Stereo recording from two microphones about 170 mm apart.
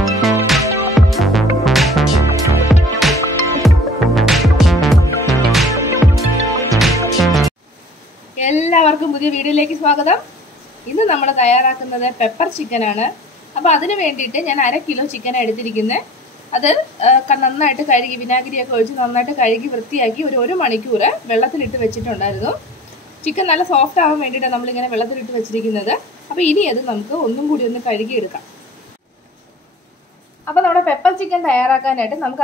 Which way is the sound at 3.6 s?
Centre (ahead or behind).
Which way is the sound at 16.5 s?
40° left (ahead or behind).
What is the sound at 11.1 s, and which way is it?
A woman's voice, 40° left (ahead or behind).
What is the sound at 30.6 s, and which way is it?
A woman's voice, 10° left (ahead or behind).